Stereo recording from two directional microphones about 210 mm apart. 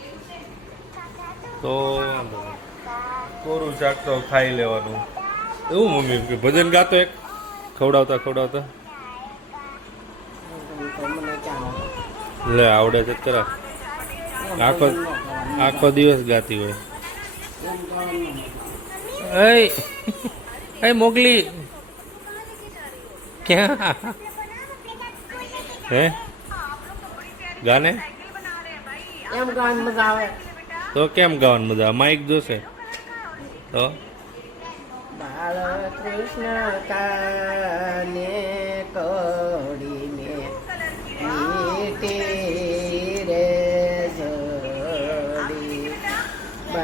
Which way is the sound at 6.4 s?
45° right (ahead or behind).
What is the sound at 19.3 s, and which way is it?
A man's voice, 10° right (ahead or behind).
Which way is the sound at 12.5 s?
30° right (ahead or behind).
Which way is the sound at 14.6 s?
30° right (ahead or behind).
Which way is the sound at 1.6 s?
5° right (ahead or behind).